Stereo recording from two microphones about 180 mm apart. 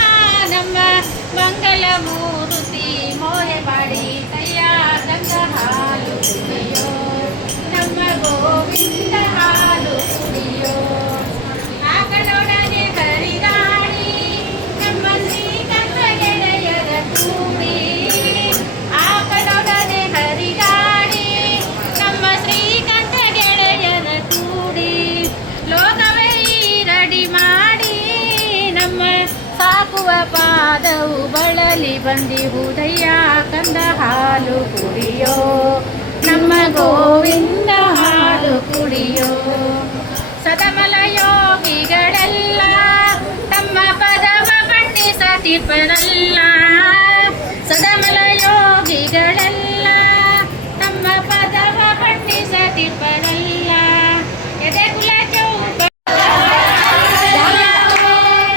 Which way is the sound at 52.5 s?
40° left (ahead or behind).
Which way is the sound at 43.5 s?
55° left (ahead or behind).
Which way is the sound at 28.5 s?
40° left (ahead or behind).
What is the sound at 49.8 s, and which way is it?
Music, 65° left (ahead or behind).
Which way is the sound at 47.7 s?
45° left (ahead or behind).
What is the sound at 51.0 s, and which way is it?
Vehicle, 60° left (ahead or behind).